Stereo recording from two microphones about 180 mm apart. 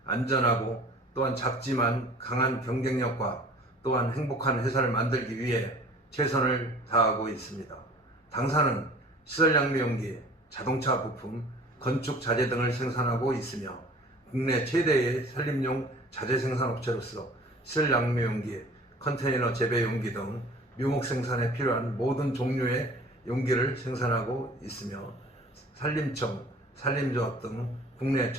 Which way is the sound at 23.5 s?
20° left (ahead or behind).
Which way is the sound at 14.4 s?
35° left (ahead or behind).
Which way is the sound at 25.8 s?
30° left (ahead or behind).